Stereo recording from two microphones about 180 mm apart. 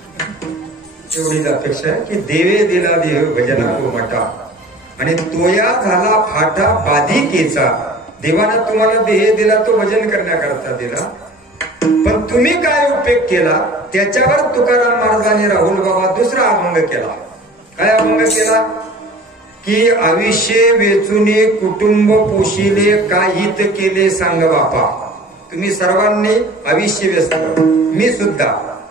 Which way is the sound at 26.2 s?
50° left (ahead or behind).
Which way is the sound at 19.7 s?
55° left (ahead or behind).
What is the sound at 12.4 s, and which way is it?
A man's voice, 50° left (ahead or behind).